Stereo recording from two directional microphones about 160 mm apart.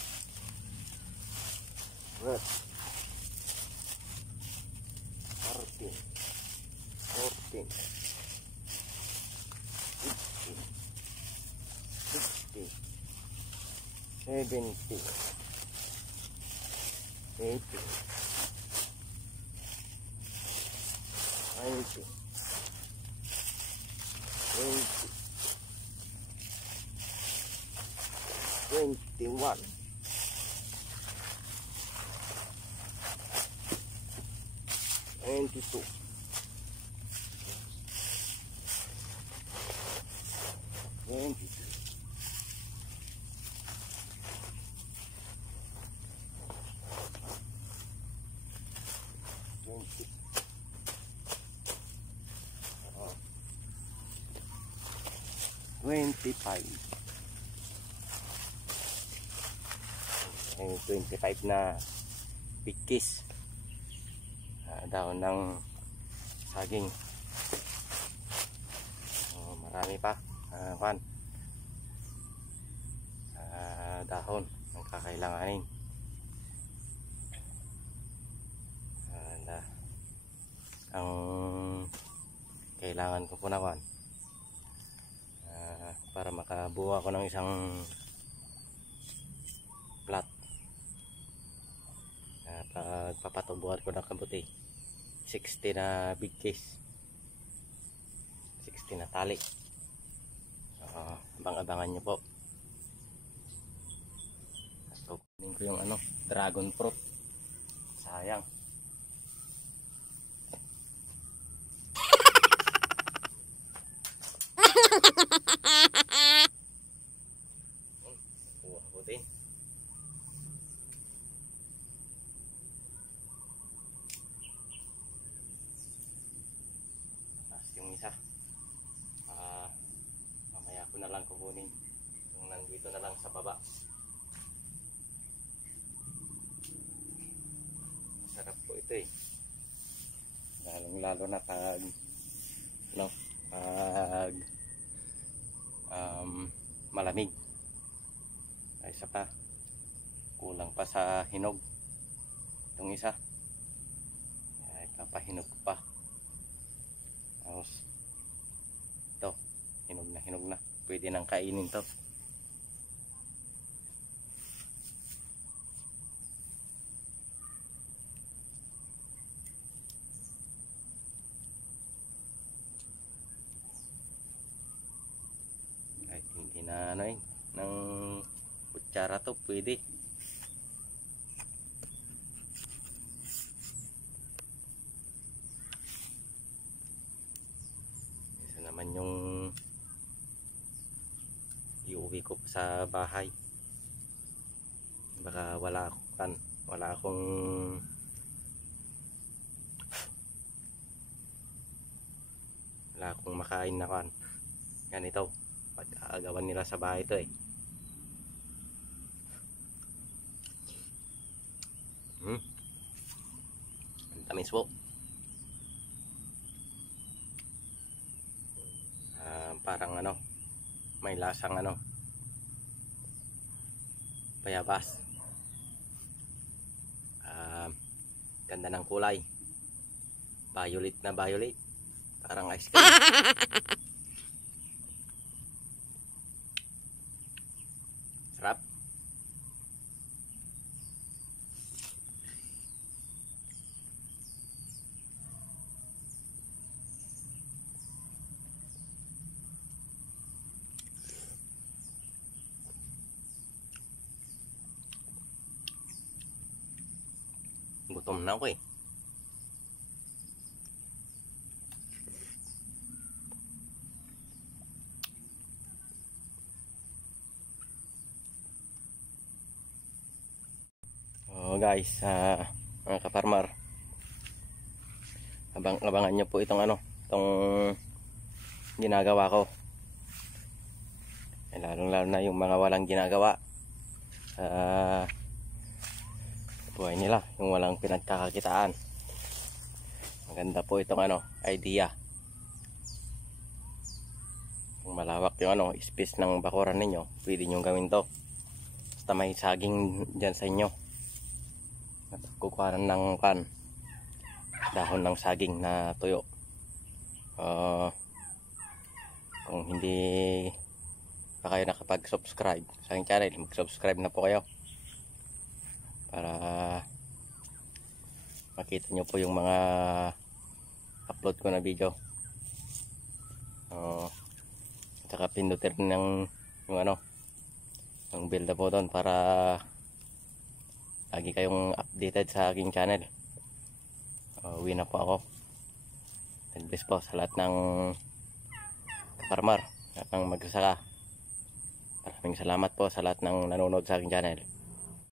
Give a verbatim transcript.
Red fourteen fourteen fifteen sixteen seventeen eighteen nineteen twenty twenty-one twenty-two twenty-three twenty oh. twenty-five Ay, twenty-five na pikis uh, daon ng saging. Oh, marami pa uh, kan uh, dahon ang kakailanganin. Uh, na, ang kailangan ko po na kan uh, para makabuo ako ng isang plat. Pagpapatubuhan ko ng kabuti sixty na big case, sixty na tali. uh, abang-abangan nyo po. So kunin ko yung ano, dragon fruit, sayang. Kuha ko din. Isa uh, mamaya ko na lang kukunin yung nandito na lang sa baba. Sarap po ito eh, lalong lalo na pag no, pag um, malamig. Ay isa pa, kulang pa sa hinog itong isa, ay papahinog pa. Tapos ito, hinog na hinog na, pwede nang kainin to. Kahit hindi na ano eh, ng kutsara to, pwede. Isa naman yung iuwi ko sa bahay. Baka wala akong wala akong wala akong makain na kan. Ganito, pag-aagawan nila sa bahay ito eh. Hmm. Ang tamis po. Uh, parang ano, may lasang ano, bayabas. Uh, ganda ng kulay, violet na violet, parang ice cream. Sarap. Gutom na ako eh. Oh guys, uh, mga kaparmar, abang abangan nyo po itong ano, itong ginagawa ko. Eh, lalong lalo na yung mga walang ginagawa sa uh, buhay nila, yung walang pinagkakakitaan. Maganda po itong ano, idea. Kung malawak yung ano, space ng bakuran ninyo, pwede nyo gawin to. Basta may saging dyan sa inyo. Kukuhanan ng kan, dahon ng saging na tuyo. Uh, kung hindi pa kayo nakapag-subscribe sa aking channel, mag-subscribe na po kayo para makita nyo po yung mga upload ko na video. Uh, at saka pindutin ng yung ano, yung bell na po doon para lagi kayong updated sa aking channel. Uh, uwi na po ako. God bless po sa lahat ng kaparmar, lahat ng magsasaka. Maraming salamat po sa lahat ng nanonood sa aking channel.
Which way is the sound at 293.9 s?
25° left (ahead or behind).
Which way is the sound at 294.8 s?
5° left (ahead or behind).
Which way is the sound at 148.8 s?
10° right (ahead or behind).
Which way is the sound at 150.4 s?
5° right (ahead or behind).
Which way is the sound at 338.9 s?
Centre (ahead or behind).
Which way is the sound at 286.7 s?
15° left (ahead or behind).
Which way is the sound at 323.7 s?
Centre (ahead or behind).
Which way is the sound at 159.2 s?
5° right (ahead or behind).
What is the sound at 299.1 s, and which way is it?
Speech, 10° left (ahead or behind).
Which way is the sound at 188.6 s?
5° left (ahead or behind).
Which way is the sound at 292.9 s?
30° left (ahead or behind).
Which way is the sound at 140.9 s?
20° left (ahead or behind).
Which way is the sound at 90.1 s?
10° left (ahead or behind).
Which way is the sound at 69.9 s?
10° left (ahead or behind).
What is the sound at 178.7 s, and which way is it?
Cricket, 5° right (ahead or behind).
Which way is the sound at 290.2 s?
10° left (ahead or behind).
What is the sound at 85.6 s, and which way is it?
Speech, 10° left (ahead or behind).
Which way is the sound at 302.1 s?
15° left (ahead or behind).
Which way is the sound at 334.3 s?
10° left (ahead or behind).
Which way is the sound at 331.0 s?
10° left (ahead or behind).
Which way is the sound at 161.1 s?
Centre (ahead or behind).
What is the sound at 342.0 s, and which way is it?
Speech, 10° left (ahead or behind).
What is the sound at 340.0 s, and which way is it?
Speech, 10° left (ahead or behind).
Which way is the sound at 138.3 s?
Centre (ahead or behind).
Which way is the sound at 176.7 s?
10° right (ahead or behind).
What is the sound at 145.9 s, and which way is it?
A man's voice, 5° right (ahead or behind).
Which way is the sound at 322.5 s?
35° right (ahead or behind).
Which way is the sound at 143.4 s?
20° left (ahead or behind).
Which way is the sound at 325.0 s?
10° left (ahead or behind).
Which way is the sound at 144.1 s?
Centre (ahead or behind).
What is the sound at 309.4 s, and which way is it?
Speech, 15° left (ahead or behind).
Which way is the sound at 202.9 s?
5° left (ahead or behind).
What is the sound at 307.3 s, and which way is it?
Speech, 10° left (ahead or behind).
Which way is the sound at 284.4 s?
10° left (ahead or behind).